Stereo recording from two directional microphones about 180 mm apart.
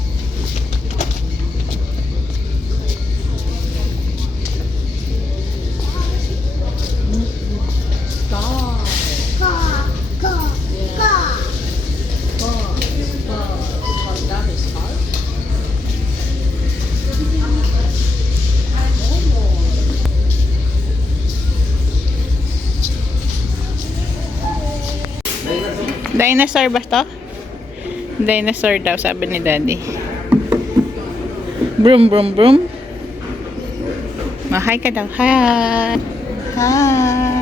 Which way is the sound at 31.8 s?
30° right (ahead or behind).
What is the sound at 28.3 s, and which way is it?
A woman's voice, 10° right (ahead or behind).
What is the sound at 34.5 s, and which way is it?
A woman's voice, 15° right (ahead or behind).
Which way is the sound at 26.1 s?
15° right (ahead or behind).